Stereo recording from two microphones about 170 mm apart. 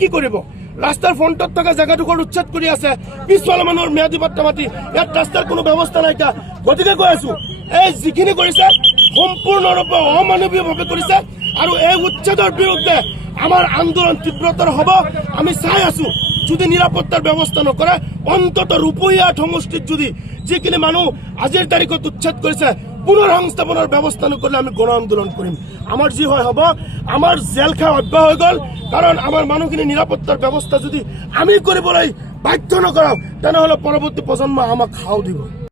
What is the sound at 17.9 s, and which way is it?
A man's voice, 25° right (ahead or behind).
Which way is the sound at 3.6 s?
10° right (ahead or behind).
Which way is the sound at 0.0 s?
15° right (ahead or behind).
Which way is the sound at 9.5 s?
20° right (ahead or behind).